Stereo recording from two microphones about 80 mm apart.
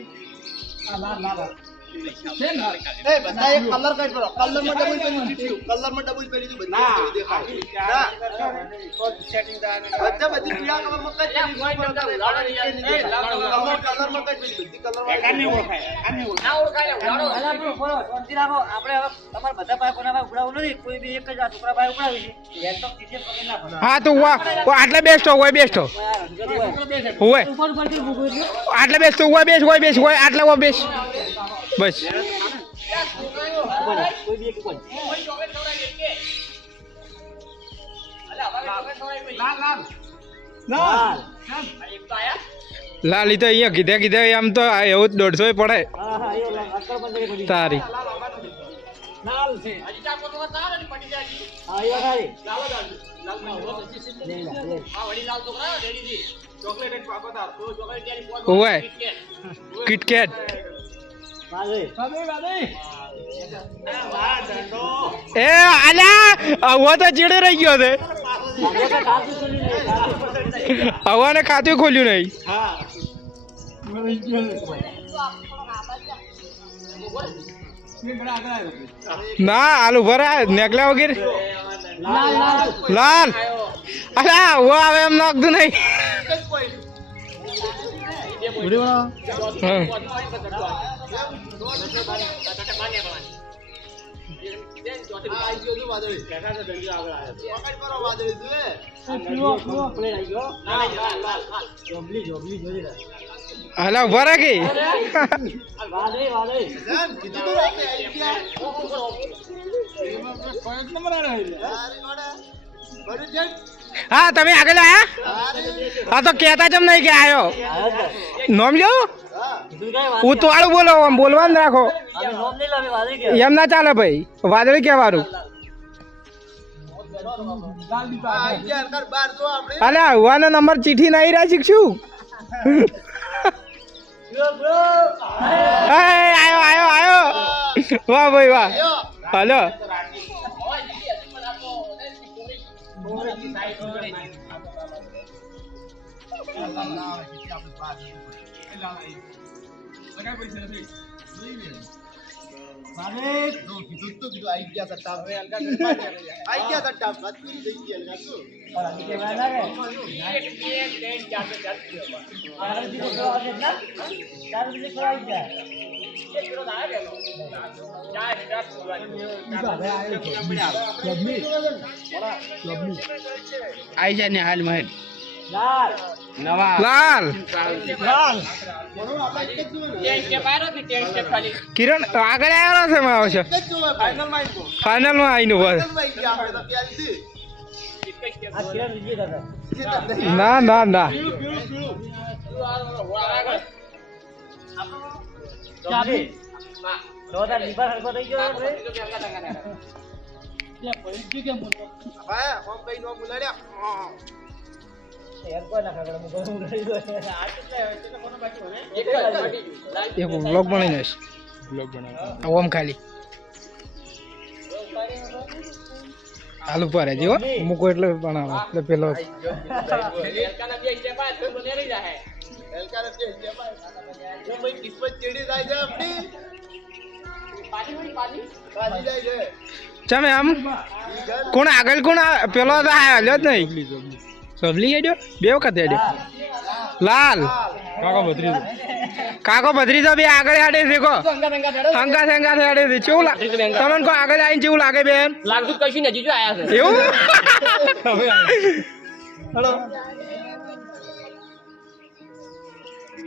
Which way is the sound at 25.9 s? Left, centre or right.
Right.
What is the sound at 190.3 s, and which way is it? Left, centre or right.
A man's voice, centre.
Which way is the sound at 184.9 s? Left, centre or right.
Centre.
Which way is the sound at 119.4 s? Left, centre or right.
Right.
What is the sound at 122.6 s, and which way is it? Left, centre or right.
A man's voice, right.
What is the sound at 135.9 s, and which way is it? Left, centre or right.
Speech, centre.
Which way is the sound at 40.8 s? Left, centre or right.
Right.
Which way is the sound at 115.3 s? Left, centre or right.
Right.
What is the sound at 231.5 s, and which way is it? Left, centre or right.
A man's voice, centre.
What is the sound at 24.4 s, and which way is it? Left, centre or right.
A man's voice, centre.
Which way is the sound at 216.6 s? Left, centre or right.
Centre.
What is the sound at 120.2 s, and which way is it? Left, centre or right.
A man's voice, right.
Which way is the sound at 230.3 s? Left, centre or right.
Centre.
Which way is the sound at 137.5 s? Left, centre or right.
Right.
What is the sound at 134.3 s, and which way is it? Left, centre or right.
Music, right.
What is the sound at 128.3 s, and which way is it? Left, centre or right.
A man's voice, centre.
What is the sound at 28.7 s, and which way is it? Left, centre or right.
Speech, right.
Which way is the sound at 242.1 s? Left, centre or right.
Centre.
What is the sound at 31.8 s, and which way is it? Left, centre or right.
A man's voice, centre.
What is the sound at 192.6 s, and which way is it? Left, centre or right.
A man's voice, left.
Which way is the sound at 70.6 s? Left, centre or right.
Centre.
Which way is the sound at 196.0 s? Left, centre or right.
Right.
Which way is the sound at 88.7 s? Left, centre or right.
Left.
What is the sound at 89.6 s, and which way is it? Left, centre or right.
A man's voice, centre.